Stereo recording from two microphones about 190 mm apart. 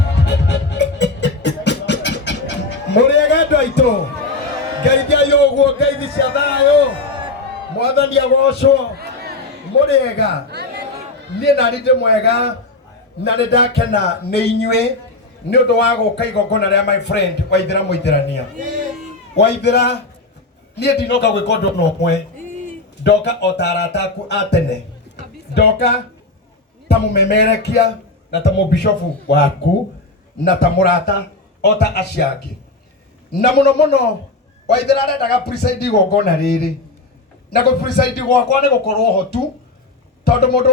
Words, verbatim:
Muriega doito Ngeithia yoguo ngeithi cia thayo Mwathani agocwo Muriega Niĩ nani ndĩ mwega na nĩ ndakena nĩ inyuĩ nĩ ũndũ wa gũka igongona rĩa my friend Waithĩra Mũithĩrania. Waithĩra niĩ ndinoka gwĩka ũndũ no ũmwe, ndoka o ta arata aku a tene, ndoka ta mũmemerekia na ta mũbishofu waku na ta mũrata o ta acio angĩ. Na mũno mũno Waithĩra arendaga preside igongona rĩrĩ, na gũ preside gwakwa nĩ gũkorwo ho tu tondũ mũndũ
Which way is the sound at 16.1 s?
60° left (ahead or behind).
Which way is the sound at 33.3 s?
55° left (ahead or behind).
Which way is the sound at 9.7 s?
60° left (ahead or behind).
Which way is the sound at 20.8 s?
60° left (ahead or behind).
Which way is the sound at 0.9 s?
65° left (ahead or behind).